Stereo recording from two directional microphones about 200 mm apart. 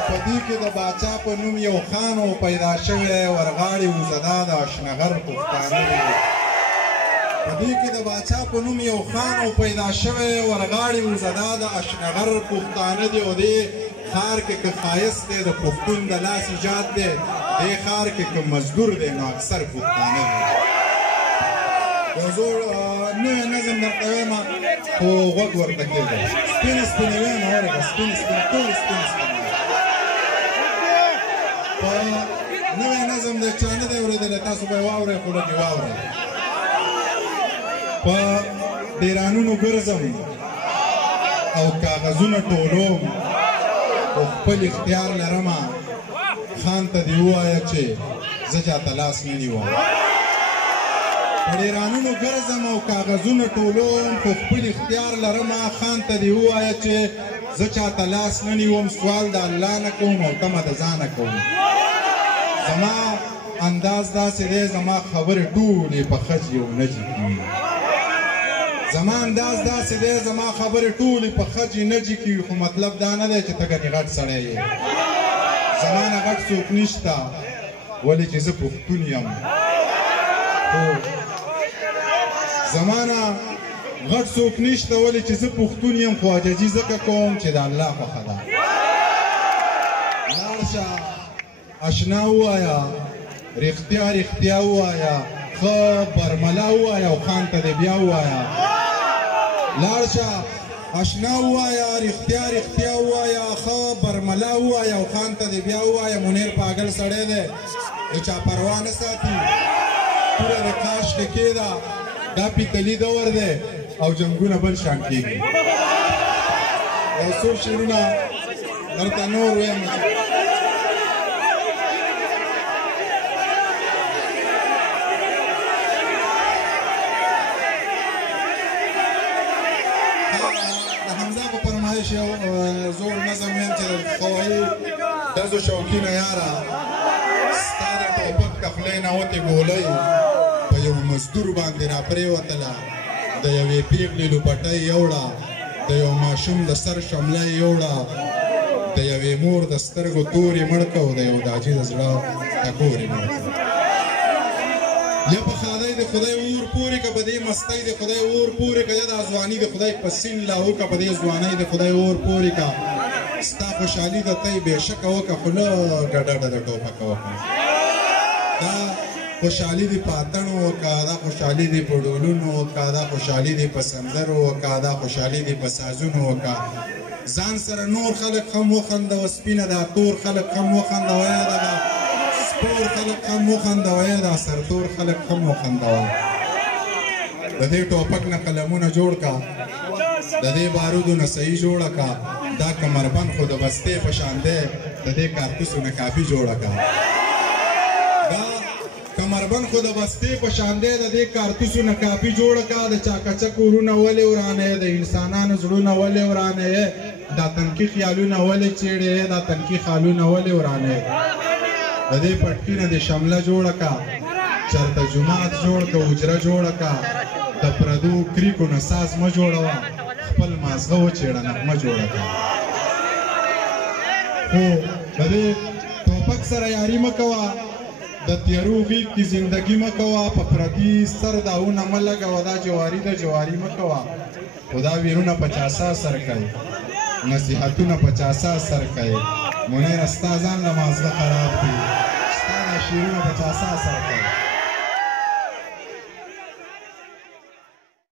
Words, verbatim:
په دې کې د باچا په نوم یو خان و پیدا شوی ورغاړې وزدا د اشنغر پښتانه دی په دې کې د باچا په نوم یو خان و پیدا شوی ورغاړې وزدا د اشنغر پښتانه دی او دې ښار کې که ښایست دی د پښتون د لاس ایجاد دی دې ښار کې که مزدور دی نو اکثر پښتانه دی یو زوړ نوی نظم درته وایم خو غوږ ورته کېږئ سپینې سپینې وایم اورېږه سپینې سپینې ټولې سپینې سپینې نوی نظم دی چا نه دی اورېدلی تاسو به یې واورئ خو لږ یې واورئ په ډیرانونو ګرځم او کاغذونه ټولوم او خپل اختیار لرمه خان ته دې ووایه چې زه چاته لاس نه نیوم په ډیرانونو ګرځم او کاغذونه ټولوم خو خپل اختیار لرمه خان ته دې ووایه چې زه چاته لاس نه نیوم سوال د الله نه کوم او تمه د ځانه کوم زما انداز داسې دی زما خبرې ټولې په خجل او نجي کي زما انداز داسې دی زما خبرې ټولې په خجل نجي کي خو مطلب دا نه دی چې ته ګنې غټ سړی یې زما نه غټ څوک نشته ولې چې زه پښتون یم خو زما نه غټ څوک نشته ولې چې زه پښتون یم خو عاجزي ځکه کوم چې د الله خوښه ده لاړ شه اشنا ووایه رښتیا رښتیا ووایه ښه برملا ووایه او خان ته دې بیا ووایه لاړ شه اشنا ووایه رښتیا رښتیا ووایه ښه برملا ووایه او خان ته دې بیا ووایه منیر پاگل سړی دی د چا پروا نه ساتي توره د کاش کې کېده دا پیتلي دور دی او جنګونه بل شان کېږي یو څو شعرونه درته نور ویم یو زور نظم یم چې د قوایي ډزو شوقینه یاره ستا د ټوپک د خولې نه وتې ګولۍ په یو مزدور باندې راپرېوتله د یوې پېغلې لوپټۍ یوړه د یو ماشوم د سر شمله یې یوړه د یوې مور د سترګو تورې مړ کړه او د یو داجي د زړه ټکورې مړ کړه یا په خدای د خدای اور پورې که په دې مستۍ د خدای اور پورې که یا د ځواني د خدای په سین لاهو که په دې ځوانۍ د خدای اور پورې که ستا خوشحالي د تی بېشکه وکړه خو لږه ډډه د ټوپکه وکړه دا خوشحالي دې په اتڼو وکړه دا خوشحالي دې په ډولونو وکړه دا خوشحالي دې په سندرو وکړه دا خوشحالي دې په سازونو وکړه ځان سره نور خلک هم وخندوه سپینه دا تور خلک هم وخندوه یا دغه سپور خلک هم وخندوه یا دا سرتور خلک هم وخندوه د دې ټوپک نه قلمونه جوړ کا د دې بارودو نه صحیح جوړه کا دا کمربند خو د بستې په شان دی د دې کارتوسو نه کافي جوړه کا دا کمربند خو د بستې په شان دی د دې کارتوسو نه کافي جوړه کا د چاکچک ورونه ولې ورانه د انسانانو زړونه ولې ورانه دا تنکي خیالونه ولې چیړې دا تنکي خالونه ولې ورانه د دې پټکي نه د شمله جوړه کا چرته جماعت جوړ که حجره جوړه کا د پردو کریکو نه ساز مه جوړوه خپل مازغه وچېړه نغمه جوړه کا خو د دې ټوپک سره یاري مه کوه د تیارو غیږ کې زندګي مه کوه په پردي سر داونه مه لګوه دا جواري ده جواري مه کوه خو دا ویرونه په چاسا سر کوي نصیحتونه په چاسا سر کوي منیر ستا ځان له مازغه خراب کړي ستا دا شعرونه په چاسا سر کوي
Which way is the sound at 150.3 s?
70° left (ahead or behind).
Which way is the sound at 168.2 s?
65° left (ahead or behind).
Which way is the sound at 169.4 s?
70° left (ahead or behind).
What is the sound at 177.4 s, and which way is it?
A man's voice, 70° left (ahead or behind).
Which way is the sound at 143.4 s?
65° left (ahead or behind).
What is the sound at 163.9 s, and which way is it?
A man's voice, 65° left (ahead or behind).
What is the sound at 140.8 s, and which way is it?
A man's voice, 65° left (ahead or behind).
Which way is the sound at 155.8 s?
70° left (ahead or behind).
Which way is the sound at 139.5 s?
50° left (ahead or behind).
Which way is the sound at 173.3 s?
65° left (ahead or behind).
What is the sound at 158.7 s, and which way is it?
A man's voice, 65° left (ahead or behind).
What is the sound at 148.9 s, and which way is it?
A man's voice, 65° left (ahead or behind).